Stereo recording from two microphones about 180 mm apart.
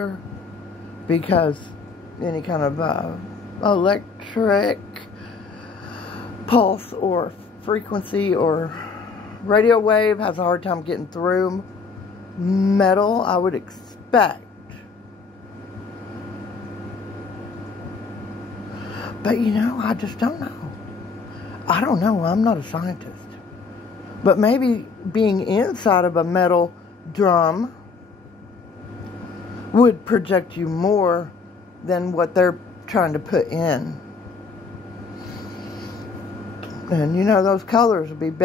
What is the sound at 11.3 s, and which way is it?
Speech, 20° left (ahead or behind).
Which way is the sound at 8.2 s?
25° left (ahead or behind).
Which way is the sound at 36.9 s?
20° left (ahead or behind).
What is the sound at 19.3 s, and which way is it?
A woman's voice, 25° left (ahead or behind).